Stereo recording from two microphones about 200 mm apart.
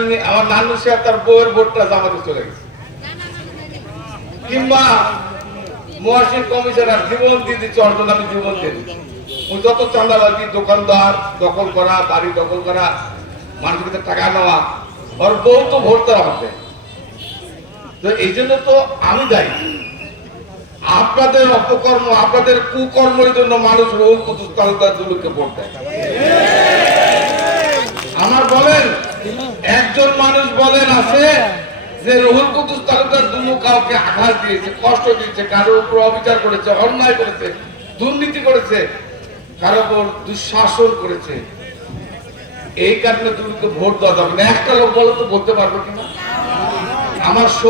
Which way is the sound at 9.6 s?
50° right (ahead or behind).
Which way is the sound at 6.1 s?
50° right (ahead or behind).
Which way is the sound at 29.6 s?
55° right (ahead or behind).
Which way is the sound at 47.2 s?
50° right (ahead or behind).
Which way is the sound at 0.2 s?
50° right (ahead or behind).